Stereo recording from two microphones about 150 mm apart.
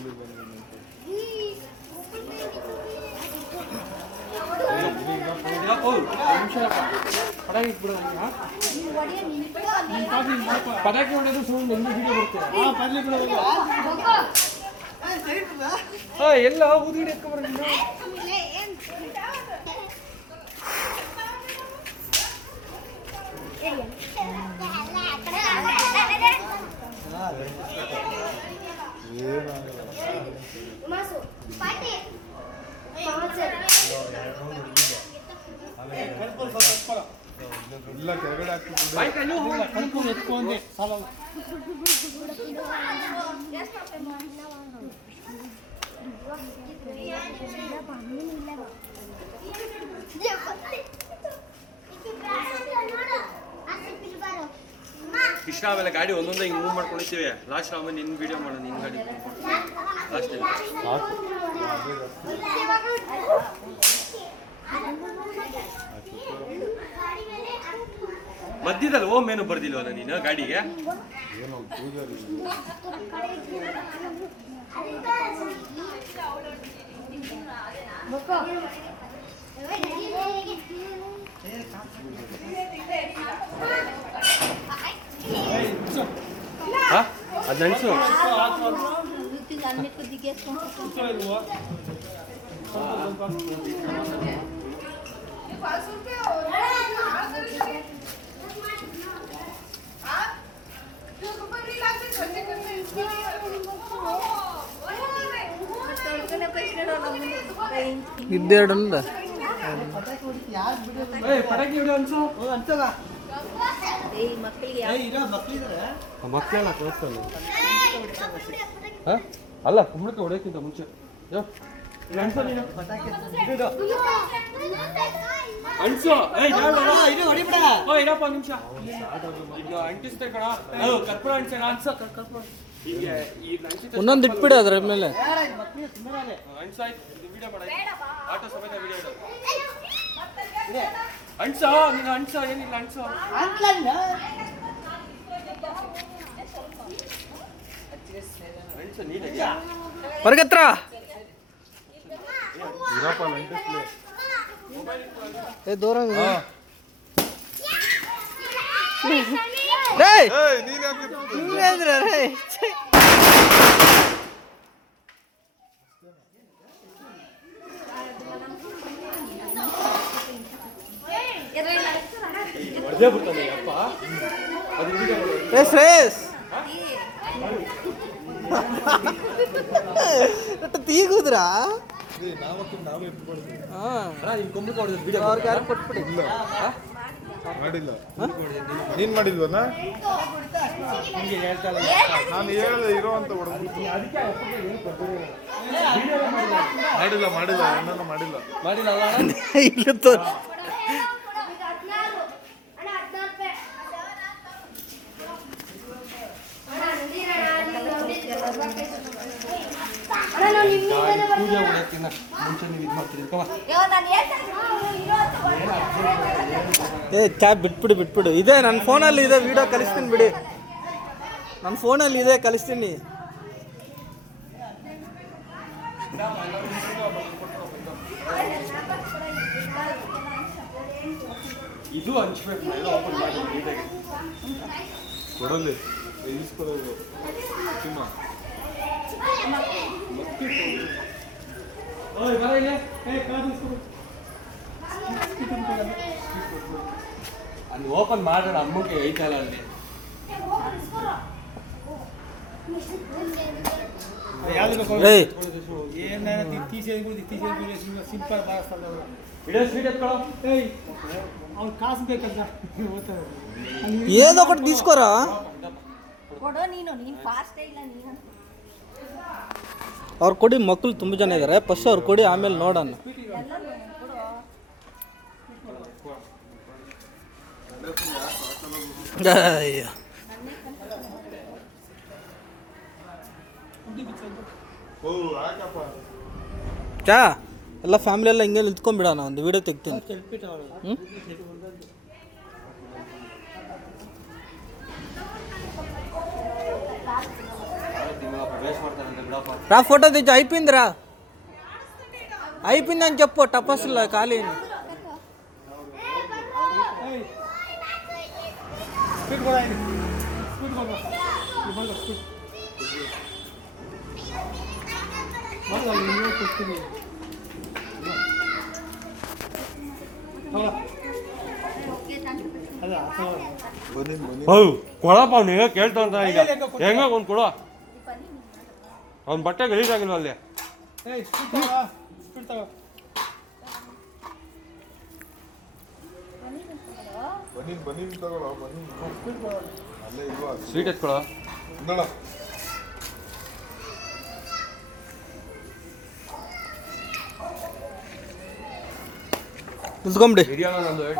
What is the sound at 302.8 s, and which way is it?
Speech, 15° right (ahead or behind).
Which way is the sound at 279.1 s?
5° right (ahead or behind).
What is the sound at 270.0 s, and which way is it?
A man's voice, 25° right (ahead or behind).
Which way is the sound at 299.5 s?
20° right (ahead or behind).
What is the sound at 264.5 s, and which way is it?
A woman's voice, 45° right (ahead or behind).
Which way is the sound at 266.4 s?
40° right (ahead or behind).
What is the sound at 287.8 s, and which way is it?
A woman's voice, 35° right (ahead or behind).